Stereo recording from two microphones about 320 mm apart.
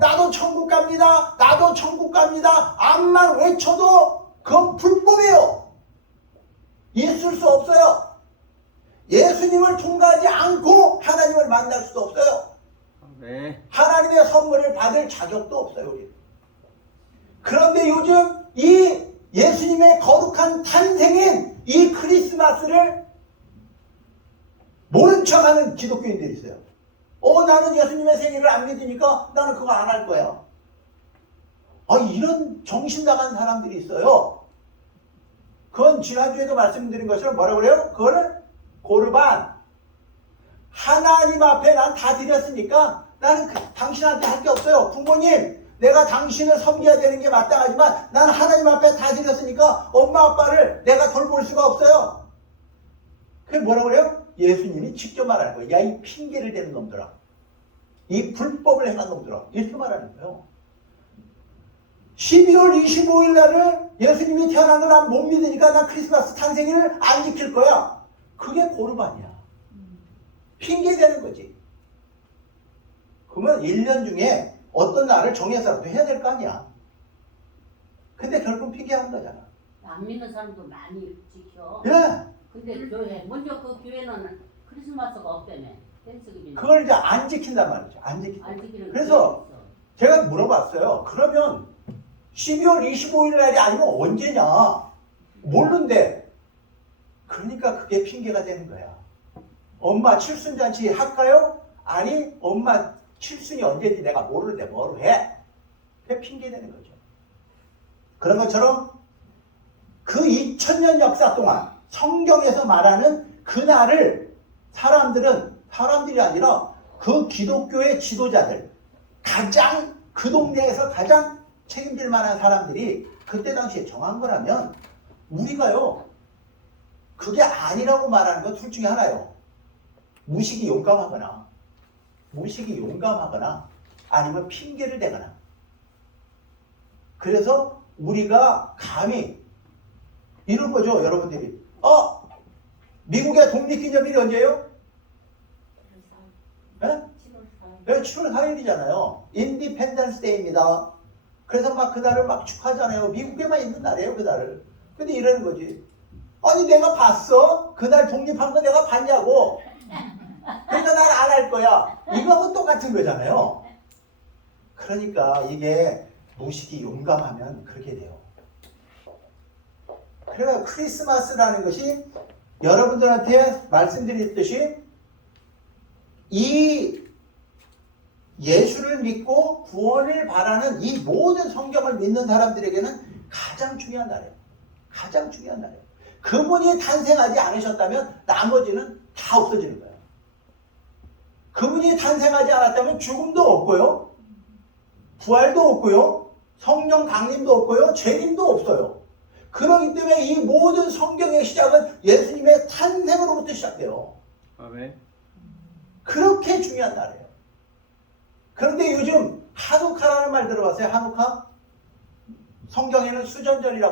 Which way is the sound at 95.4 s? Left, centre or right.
Right.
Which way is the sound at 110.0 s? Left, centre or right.
Centre.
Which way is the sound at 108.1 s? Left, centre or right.
Centre.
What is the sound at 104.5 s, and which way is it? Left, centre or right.
Speech, centre.